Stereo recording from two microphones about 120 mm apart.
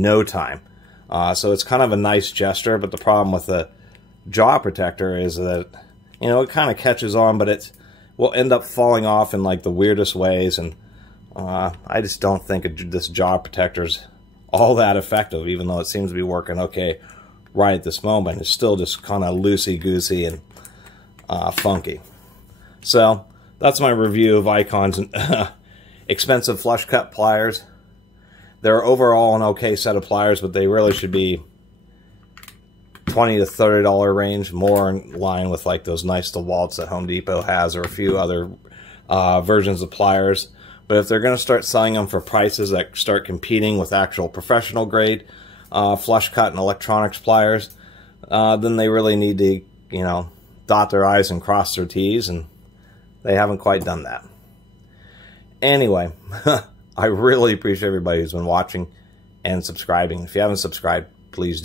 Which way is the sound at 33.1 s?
30° left (ahead or behind).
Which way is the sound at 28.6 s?
30° left (ahead or behind).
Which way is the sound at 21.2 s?
45° left (ahead or behind).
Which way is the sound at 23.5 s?
65° left (ahead or behind).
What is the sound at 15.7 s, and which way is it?
Speech, 25° left (ahead or behind).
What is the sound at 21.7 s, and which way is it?
Speech, 30° left (ahead or behind).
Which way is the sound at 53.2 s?
25° left (ahead or behind).